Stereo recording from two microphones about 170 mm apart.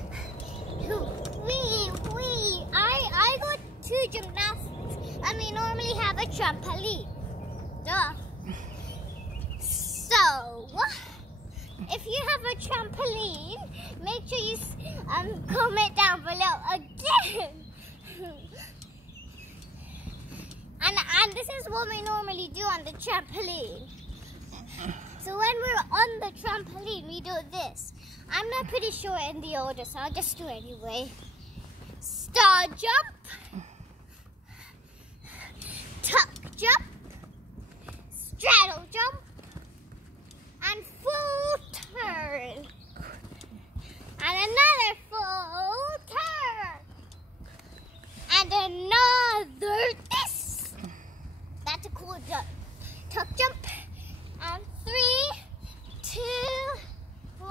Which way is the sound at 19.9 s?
10° right (ahead or behind).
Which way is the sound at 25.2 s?
10° right (ahead or behind).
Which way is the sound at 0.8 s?
5° right (ahead or behind).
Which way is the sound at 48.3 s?
5° right (ahead or behind).